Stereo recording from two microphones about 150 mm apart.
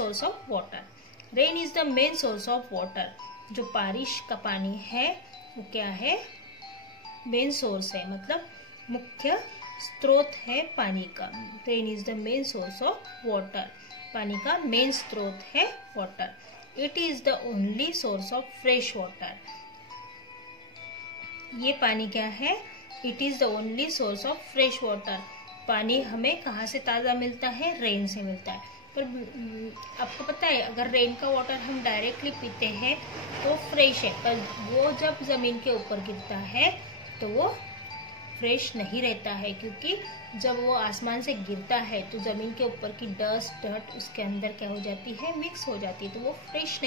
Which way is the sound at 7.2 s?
75° left (ahead or behind).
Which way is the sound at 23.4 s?
85° left.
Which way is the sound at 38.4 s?
70° left (ahead or behind).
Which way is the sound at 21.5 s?
80° left.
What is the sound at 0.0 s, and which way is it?
Speech, 80° left.